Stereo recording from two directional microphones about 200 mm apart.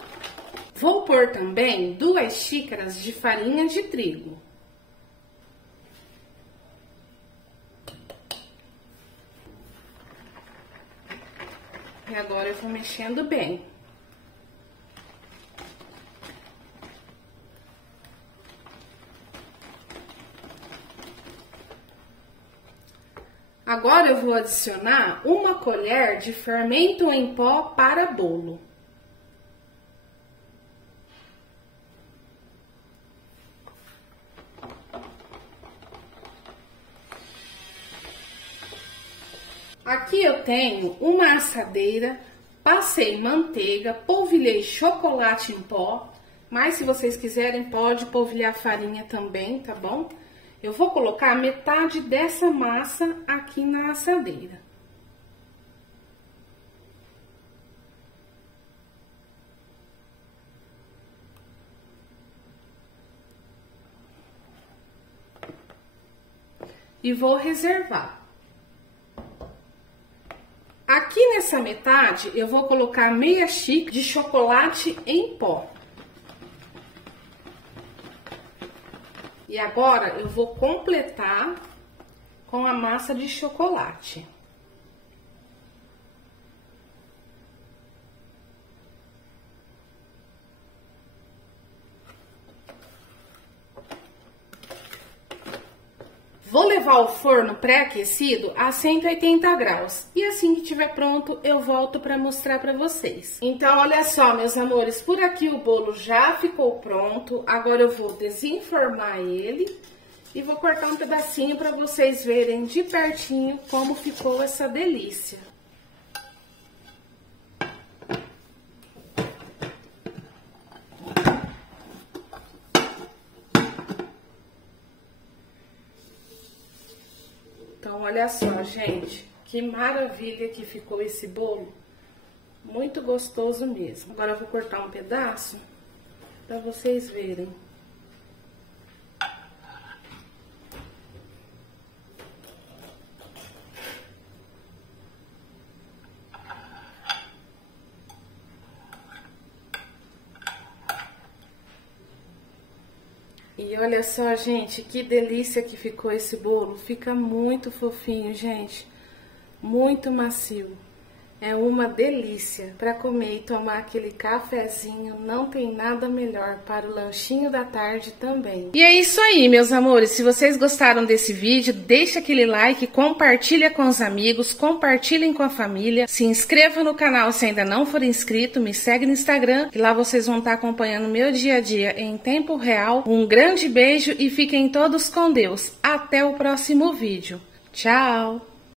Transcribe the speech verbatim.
Vou pôr também duas xícaras de farinha de trigo. E agora eu vou mexendo bem. Agora eu vou adicionar uma colher de fermento em pó para bolo. Aqui eu tenho uma assadeira, passei manteiga, polvilhei chocolate em pó, mas se vocês quiserem pode polvilhar farinha também, tá bom? Eu vou colocar metade dessa massa aqui na assadeira. E vou reservar. Aqui nessa metade, eu vou colocar meia xícara de chocolate em pó. E agora, eu vou completar com a massa de chocolate. Vou levar o forno pré-aquecido a cento e oitenta graus. E assim que estiver pronto, eu volto para mostrar para vocês. Então, olha só, meus amores, por aqui o bolo já ficou pronto. Agora eu vou desenformar ele e vou cortar um pedacinho para vocês verem de pertinho como ficou essa delícia. Então, olha só, gente, que maravilha que ficou esse bolo. Muito gostoso mesmo. Agora eu vou cortar um pedaço para vocês verem. E olha só, gente, que delícia que ficou esse bolo. Fica muito fofinho, gente. Muito macio. É uma delícia para comer e tomar aquele cafezinho. Não tem nada melhor para o lanchinho da tarde também. E é isso aí, meus amores. Se vocês gostaram desse vídeo, deixa aquele like, compartilha com os amigos, compartilhem com a família. Se inscreva no canal se ainda não for inscrito, me segue no Instagram, que lá vocês vão estar acompanhando o meu dia a dia em tempo real. Um grande beijo e fiquem todos com Deus. Até o próximo vídeo. Tchau!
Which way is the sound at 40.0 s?
45° left (ahead or behind).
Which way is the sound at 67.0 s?
45° left (ahead or behind).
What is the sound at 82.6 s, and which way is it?
Speech, 40° left (ahead or behind).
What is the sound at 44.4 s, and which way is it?
A woman's voice, 40° left (ahead or behind).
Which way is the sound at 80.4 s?
45° left (ahead or behind).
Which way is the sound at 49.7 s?
45° left (ahead or behind).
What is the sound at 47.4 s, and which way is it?
A woman's voice, 45° left (ahead or behind).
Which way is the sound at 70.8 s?
45° left (ahead or behind).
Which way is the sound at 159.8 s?
55° left (ahead or behind).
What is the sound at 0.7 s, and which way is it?
A woman's voice, 45° left (ahead or behind).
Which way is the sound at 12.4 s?
45° left (ahead or behind).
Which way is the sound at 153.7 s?
45° left (ahead or behind).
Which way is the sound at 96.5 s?
40° left (ahead or behind).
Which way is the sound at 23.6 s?
55° left (ahead or behind).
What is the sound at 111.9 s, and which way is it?
A woman's voice, 50° left (ahead or behind).